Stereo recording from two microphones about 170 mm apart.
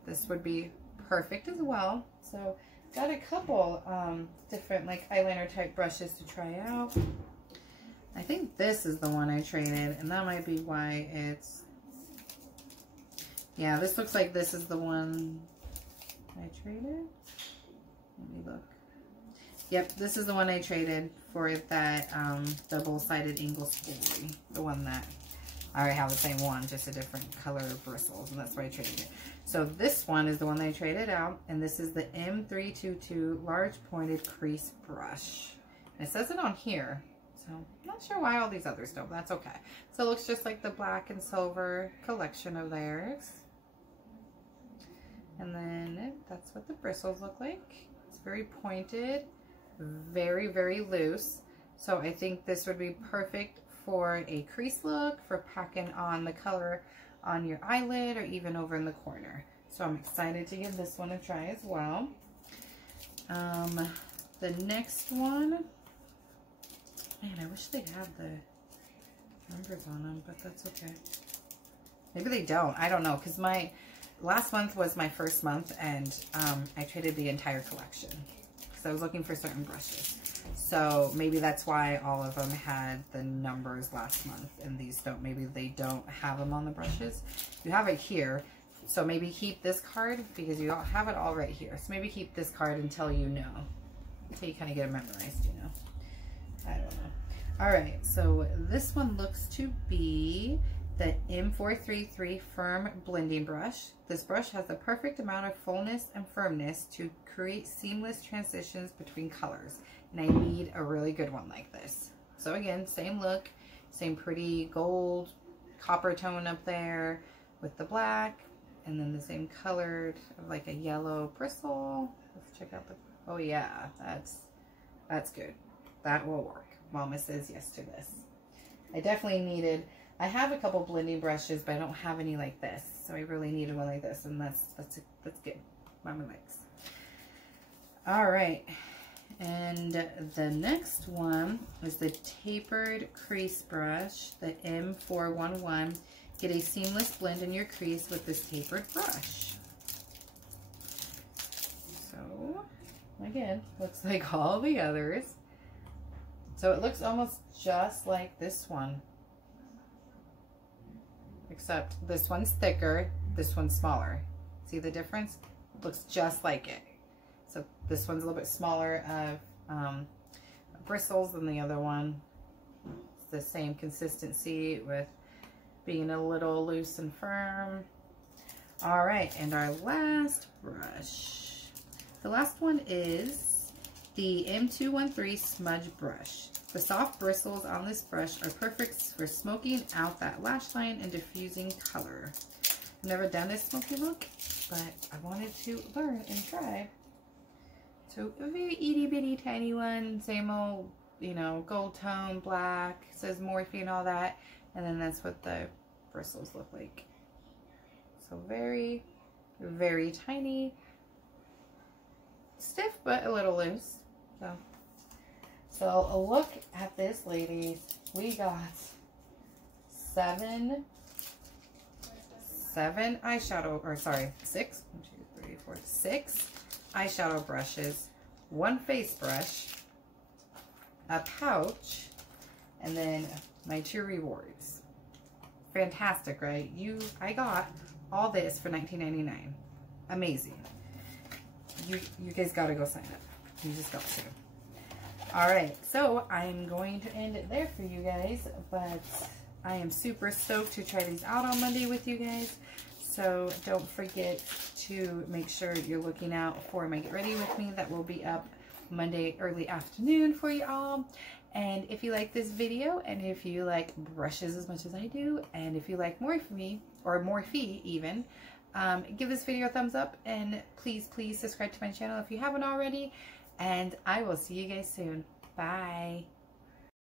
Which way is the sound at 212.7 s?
5° left (ahead or behind).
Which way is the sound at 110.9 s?
5° left (ahead or behind).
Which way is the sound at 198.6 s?
5° left (ahead or behind).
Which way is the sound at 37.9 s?
10° left (ahead or behind).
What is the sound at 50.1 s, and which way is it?
Speech, 5° left (ahead or behind).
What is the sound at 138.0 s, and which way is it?
Speech, 15° left (ahead or behind).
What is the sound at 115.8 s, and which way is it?
Speech, 5° left (ahead or behind).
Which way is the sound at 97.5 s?
15° left (ahead or behind).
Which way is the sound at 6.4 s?
10° left (ahead or behind).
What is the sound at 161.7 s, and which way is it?
Speech, 5° left (ahead or behind).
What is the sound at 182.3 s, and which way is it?
Speech, 20° left (ahead or behind).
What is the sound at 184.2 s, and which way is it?
Speech, 25° left (ahead or behind).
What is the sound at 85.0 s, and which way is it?
Speech, 10° left (ahead or behind).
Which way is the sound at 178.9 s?
10° left (ahead or behind).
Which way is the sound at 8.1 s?
20° left (ahead or behind).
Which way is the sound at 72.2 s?
10° left (ahead or behind).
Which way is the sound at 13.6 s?
20° left (ahead or behind).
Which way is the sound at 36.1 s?
10° left (ahead or behind).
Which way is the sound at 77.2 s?
10° left (ahead or behind).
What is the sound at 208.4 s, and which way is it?
A woman's voice, 15° left (ahead or behind).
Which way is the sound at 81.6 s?
10° left (ahead or behind).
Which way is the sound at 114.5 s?
5° left (ahead or behind).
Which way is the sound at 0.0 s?
10° left (ahead or behind).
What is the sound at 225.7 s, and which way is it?
A woman's voice, 5° left (ahead or behind).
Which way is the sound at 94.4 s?
10° left (ahead or behind).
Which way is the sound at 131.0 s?
10° left (ahead or behind).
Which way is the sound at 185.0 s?
20° left (ahead or behind).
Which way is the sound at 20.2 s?
20° left (ahead or behind).